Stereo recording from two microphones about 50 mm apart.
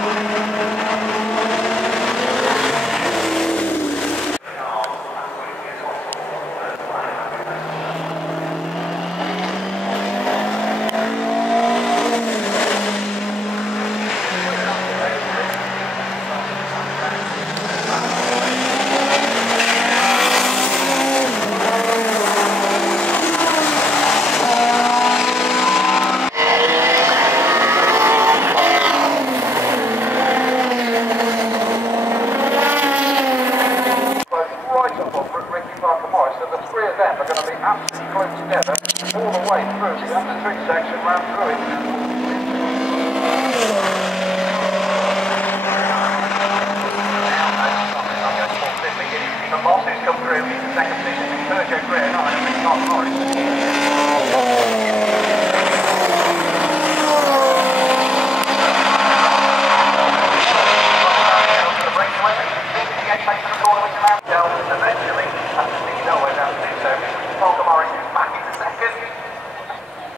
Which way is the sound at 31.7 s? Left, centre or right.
Right.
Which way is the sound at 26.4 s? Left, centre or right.
Right.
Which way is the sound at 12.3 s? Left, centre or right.
Left.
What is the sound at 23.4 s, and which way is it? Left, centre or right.
Vehicle, left.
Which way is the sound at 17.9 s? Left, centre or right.
Centre.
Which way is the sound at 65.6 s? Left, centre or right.
Centre.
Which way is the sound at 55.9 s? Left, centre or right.
Right.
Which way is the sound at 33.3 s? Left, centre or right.
Right.